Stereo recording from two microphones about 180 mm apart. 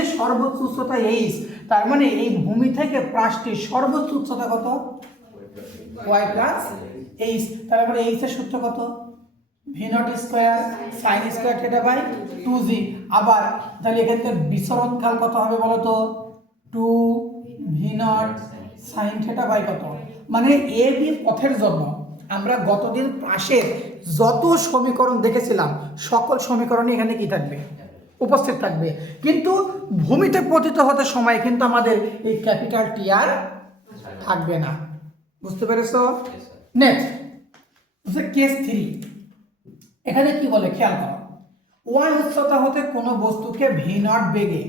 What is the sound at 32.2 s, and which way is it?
Speech, 25° right (ahead or behind).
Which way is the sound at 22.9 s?
40° right (ahead or behind).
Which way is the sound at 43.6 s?
50° right (ahead or behind).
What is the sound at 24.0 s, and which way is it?
Speech, 20° right (ahead or behind).